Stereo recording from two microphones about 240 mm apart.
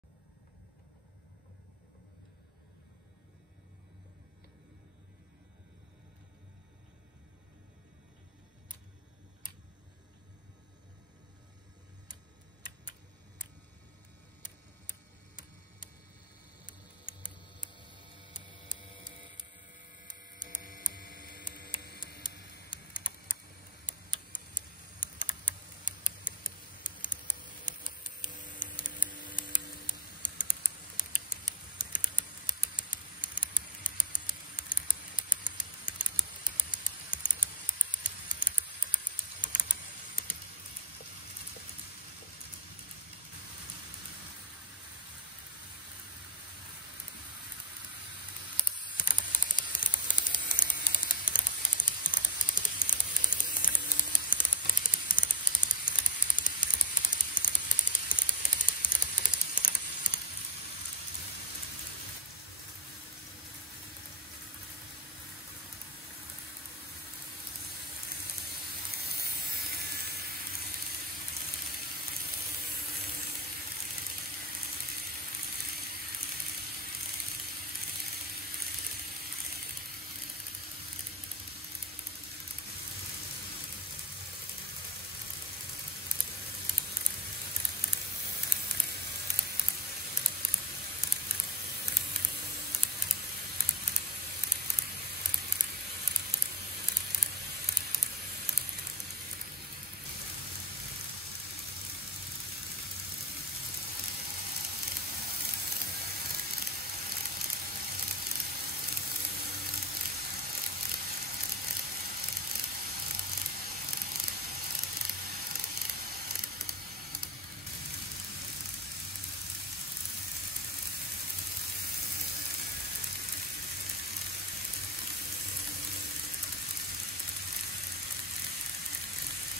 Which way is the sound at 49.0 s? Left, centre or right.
Left.